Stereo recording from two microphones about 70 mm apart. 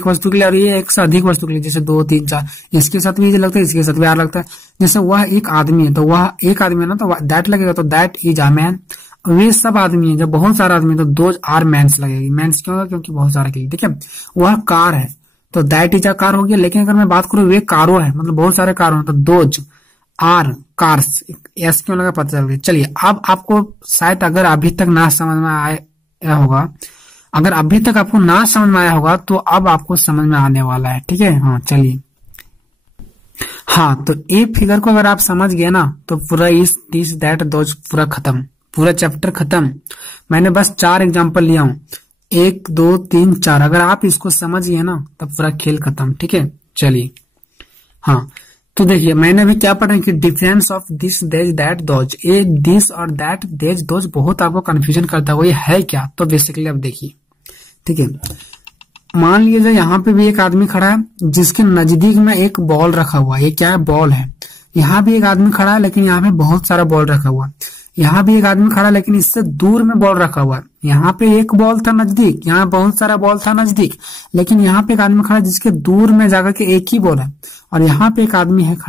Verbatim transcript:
वस्तु के लिए और ये एक से अधिक वस्तु के लिए, जैसे दो तीन चार, इसके साथ भी लगता है, इसके साथ भी आर लगता है। जैसे वह एक आदमी है तो वह एक आदमी है ना, तो दैट लगेगा तो दैट इज अ मैन। वे सब आदमी है, जब बहुत सारा आदमी है तो दोज आर मैन्स लगेगी। मैन्स क्यों होगा? क्योंकि बहुत सारा के लिए, ठीक है। वह कार है तो दैट इज अ कार हो गया। लेकिन अगर मैं बात करूं वे कारों है, मतलब बहुत सारे कारों है, तो दोज आर कार्स। एस क्यों लगा पता चल गया। चलिए अब आपको शायद अगर अभी तक ना समझ में आया होगा, अगर अभी तक आपको ना समझ में आया होगा तो अब आपको समझ में आने वाला है, ठीक है। हाँ चलिए, हाँ तो ए फिगर को अगर आप समझ गए ना तो पूरा इस दिस दैट दोज पूरा खत्म, पूरा चैप्टर खत्म। मैंने बस चार एग्जांपल लिया हूं, एक दो तीन चार, अगर आप इसको समझ गए ना तब पूरा खेल खत्म, ठीक है। चलिए हाँ तो देखिए मैंने अभी क्या पढ़ा कि डिफरेंस ऑफ दिस देज दैट दोज। ये दिस और दैट देज दोज बहुत आपको कंफ्यूजन करता है, ये है क्या? तो बेसिकली अब देखिए, ठीक है। मान लीजिए यहाँ पे भी एक आदमी खड़ा है जिसके नजदीक में एक बॉल रखा हुआ है। ये क्या है? बॉल है। यहाँ भी एक आदमी खड़ा है लेकिन यहाँ पे बहुत सारा बॉल रखा हुआ है। यहाँ भी एक आदमी खड़ा है लेकिन इससे दूर में बॉल रखा हुआ है। यहाँ पे एक बॉल था नजदीक, यहाँ बहुत सारा बॉल था नजदीक, लेकिन यहाँ पे एक आदमी खड़ा है जिसके दूर में जाकर के एक ही बॉल है, और यहाँ पे एक आदमी है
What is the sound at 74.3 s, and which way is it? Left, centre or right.
Speech, left.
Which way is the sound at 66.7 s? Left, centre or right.
Left.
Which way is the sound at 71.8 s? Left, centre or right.
Left.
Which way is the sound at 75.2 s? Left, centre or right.
Left.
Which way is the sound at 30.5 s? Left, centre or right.
Left.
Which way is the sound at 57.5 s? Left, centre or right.
Left.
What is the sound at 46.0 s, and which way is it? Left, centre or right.
Speech, centre.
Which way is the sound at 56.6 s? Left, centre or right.
Centre.